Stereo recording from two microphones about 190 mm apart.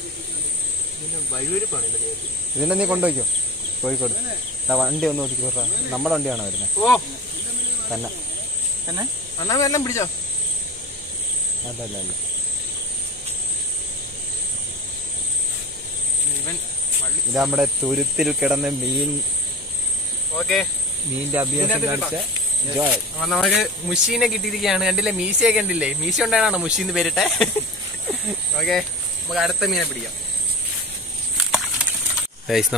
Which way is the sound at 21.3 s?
10° right (ahead or behind).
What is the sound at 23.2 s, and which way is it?
Speech, centre (ahead or behind).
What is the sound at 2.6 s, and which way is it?
Speech, 5° right (ahead or behind).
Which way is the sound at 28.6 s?
Centre (ahead or behind).